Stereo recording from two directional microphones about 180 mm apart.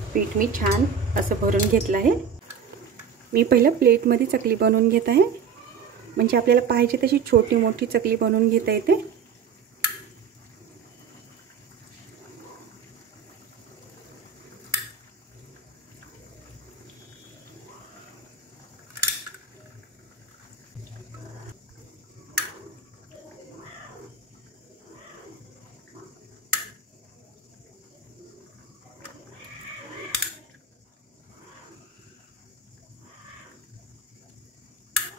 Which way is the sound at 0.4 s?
50° right (ahead or behind).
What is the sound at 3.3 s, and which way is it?
Speech, 60° right (ahead or behind).